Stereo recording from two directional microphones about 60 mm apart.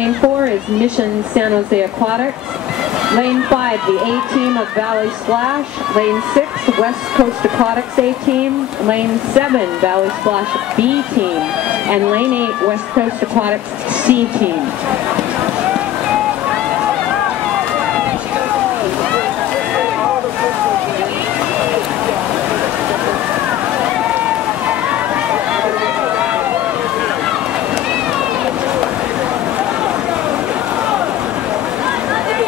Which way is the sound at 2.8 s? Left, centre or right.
Centre.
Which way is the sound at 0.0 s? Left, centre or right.
Right.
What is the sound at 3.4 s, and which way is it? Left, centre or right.
Speech, right.